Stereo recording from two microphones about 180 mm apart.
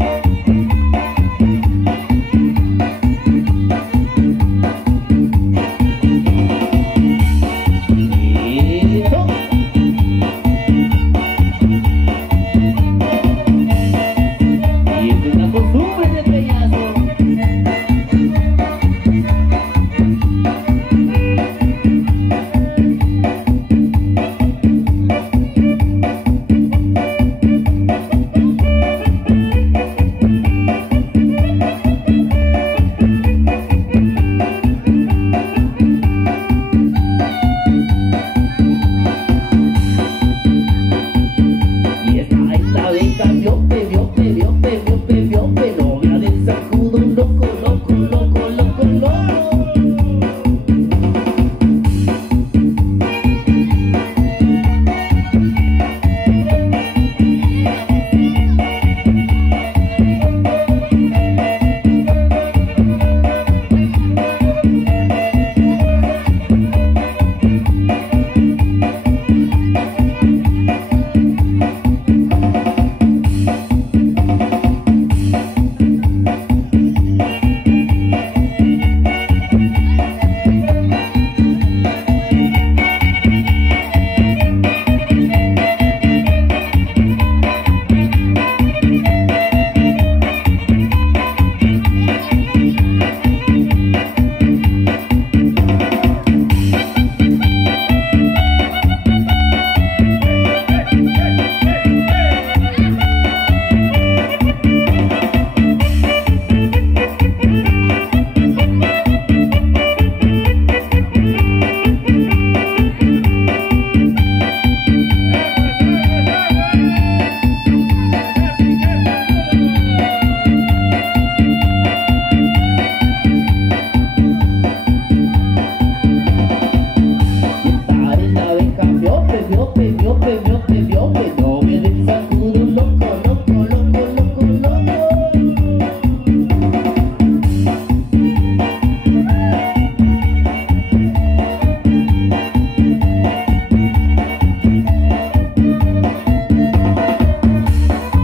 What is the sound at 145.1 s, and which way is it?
Music, 35° right (ahead or behind).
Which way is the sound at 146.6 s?
20° right (ahead or behind).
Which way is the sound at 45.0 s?
55° right (ahead or behind).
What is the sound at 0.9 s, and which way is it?
Music, 45° right (ahead or behind).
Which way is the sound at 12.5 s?
35° right (ahead or behind).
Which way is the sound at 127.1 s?
40° right (ahead or behind).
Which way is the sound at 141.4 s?
40° right (ahead or behind).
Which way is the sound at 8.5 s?
40° right (ahead or behind).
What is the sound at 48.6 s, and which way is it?
Music, 55° right (ahead or behind).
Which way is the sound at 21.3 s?
50° right (ahead or behind).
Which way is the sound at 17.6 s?
65° right (ahead or behind).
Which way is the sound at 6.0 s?
40° right (ahead or behind).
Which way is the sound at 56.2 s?
45° right (ahead or behind).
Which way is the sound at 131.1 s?
45° right (ahead or behind).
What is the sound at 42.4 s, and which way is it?
Music, 60° right (ahead or behind).